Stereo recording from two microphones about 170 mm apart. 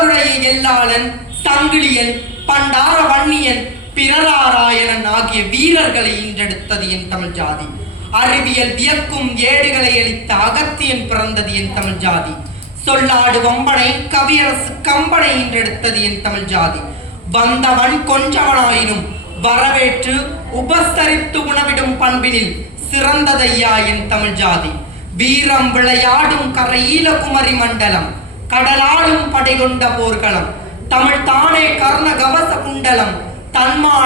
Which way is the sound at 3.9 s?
40° right (ahead or behind).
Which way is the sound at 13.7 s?
40° right (ahead or behind).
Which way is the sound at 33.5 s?
40° right (ahead or behind).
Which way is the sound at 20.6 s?
40° right (ahead or behind).